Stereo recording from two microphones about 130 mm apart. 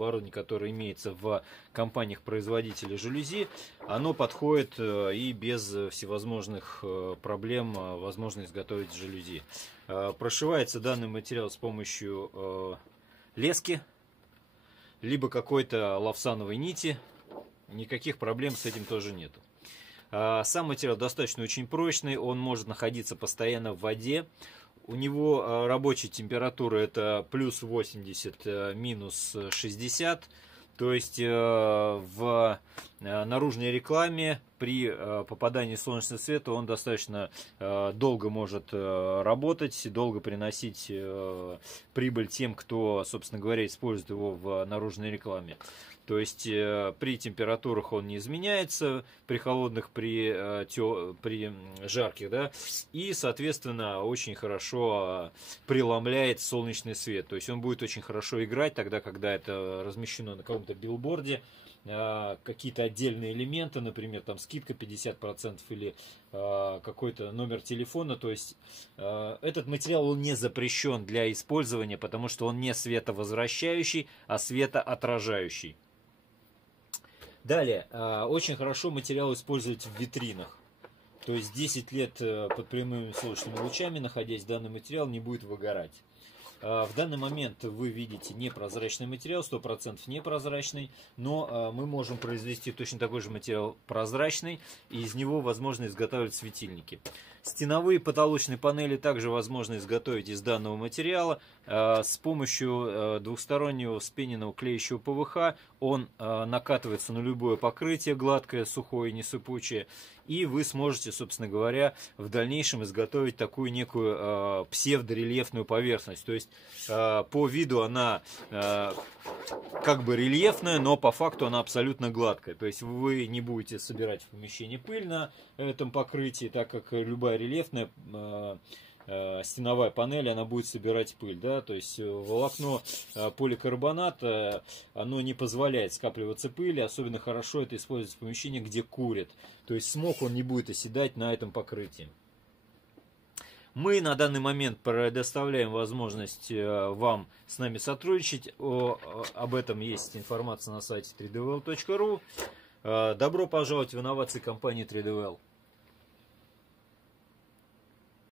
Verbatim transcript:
Оборудование, которое имеется в компаниях-производителей жалюзи, оно подходит и без всевозможных проблем возможно изготовить жалюзи. Прошивается данный материал с помощью лески, либо какой-то лавсановой нити. Никаких проблем с этим тоже нету. Сам материал достаточно очень прочный, он может находиться постоянно в воде. У него рабочая температура это плюс восемьдесят, минус шестьдесят. То есть в наружной рекламе при попадании солнечного света он достаточно долго может работать, долго приносить прибыль тем, кто, собственно говоря, использует его в наружной рекламе. То есть при температурах он не изменяется, при холодных, при, тё, при жарких, да, и, соответственно, очень хорошо преломляет солнечный свет. То есть он будет очень хорошо играть тогда, когда это размещено на каком-то билборде, какие-то отдельные элементы, например, там скидка пятьдесят процентов или какой-то номер телефона. То есть этот материал он не запрещен для использования, потому что он не световозвращающий, а светоотражающий. Далее, очень хорошо материал использовать в витринах. То есть десять лет под прямыми солнечными лучами, находясь, данный материал не будет выгорать. В данный момент вы видите непрозрачный материал, сто процентов непрозрачный, но мы можем произвести точно такой же материал прозрачный, и из него возможно изготавливать светильники. Стеновые потолочные панели также возможно изготовить из данного материала с помощью двухстороннего вспененного клеящего Пэ Вэ Ха. Он накатывается на любое покрытие, гладкое, сухое, несыпучее, и вы сможете, собственно говоря, в дальнейшем изготовить такую некую псевдорельефную поверхность. То есть по виду она как бы рельефная, но по факту она абсолютно гладкая. То есть вы не будете собирать в помещении пыль на этом покрытии, так как любая рельефная э, э, стеновая панель, она будет собирать пыль, да, то есть волокно э, поликарбоната, оно не позволяет скапливаться пыли, особенно хорошо это использовать в помещении, где курят, то есть смог он не будет оседать на этом покрытии. Мы на данный момент предоставляем возможность вам с нами сотрудничать, о, об этом есть информация на сайте три дэ вэ эл точка ру. Добро пожаловать в инновации компании три дэ вэ эл.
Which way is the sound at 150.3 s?
35° left (ahead or behind).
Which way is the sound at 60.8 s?
50° left (ahead or behind).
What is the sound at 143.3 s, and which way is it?
Speech, 10° left (ahead or behind).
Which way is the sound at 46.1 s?
5° right (ahead or behind).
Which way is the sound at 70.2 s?
15° left (ahead or behind).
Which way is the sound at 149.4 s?
20° left (ahead or behind).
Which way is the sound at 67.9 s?
55° left (ahead or behind).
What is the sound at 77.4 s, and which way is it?
Speech, 15° left (ahead or behind).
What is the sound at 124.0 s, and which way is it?
Speech, 45° left (ahead or behind).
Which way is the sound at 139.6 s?
30° left (ahead or behind).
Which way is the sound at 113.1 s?
10° right (ahead or behind).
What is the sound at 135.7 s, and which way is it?
Speech, 55° left (ahead or behind).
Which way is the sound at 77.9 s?
35° left (ahead or behind).